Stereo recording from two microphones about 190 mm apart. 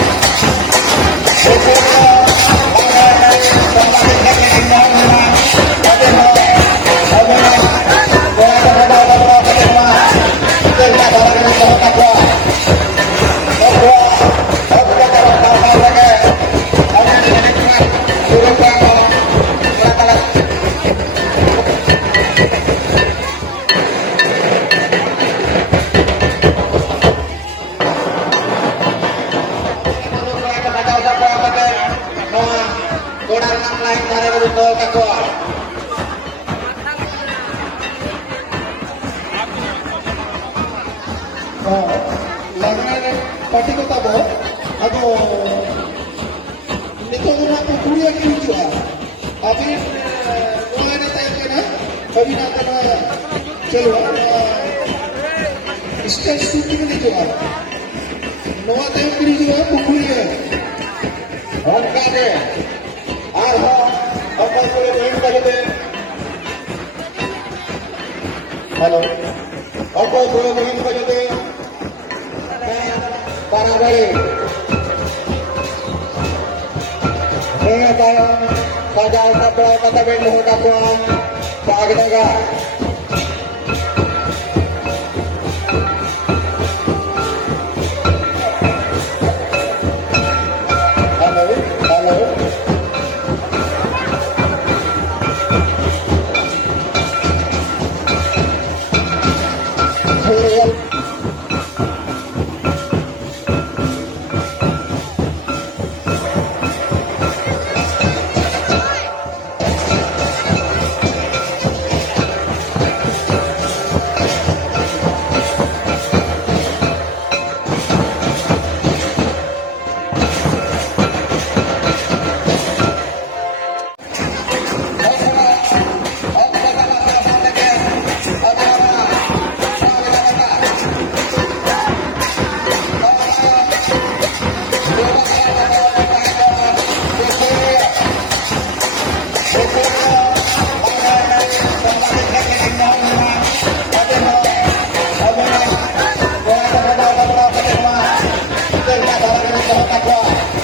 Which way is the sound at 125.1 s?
60° left (ahead or behind).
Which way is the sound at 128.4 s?
60° left (ahead or behind).